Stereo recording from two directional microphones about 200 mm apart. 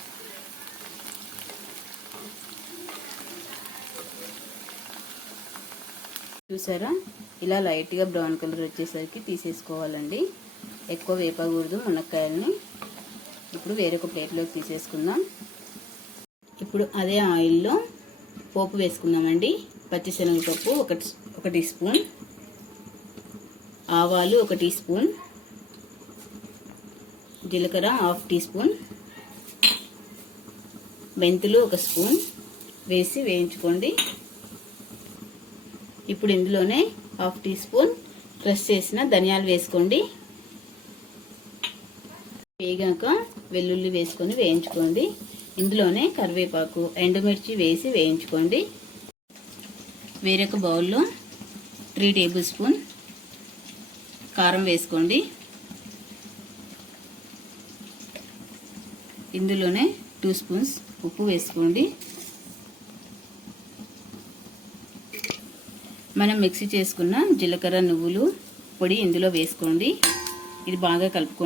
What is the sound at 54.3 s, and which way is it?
Speech, 35° right (ahead or behind).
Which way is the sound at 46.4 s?
30° left (ahead or behind).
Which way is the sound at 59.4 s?
35° right (ahead or behind).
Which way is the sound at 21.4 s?
35° left (ahead or behind).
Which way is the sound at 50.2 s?
35° right (ahead or behind).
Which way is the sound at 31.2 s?
30° left (ahead or behind).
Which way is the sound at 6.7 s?
20° left (ahead or behind).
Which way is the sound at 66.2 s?
35° right (ahead or behind).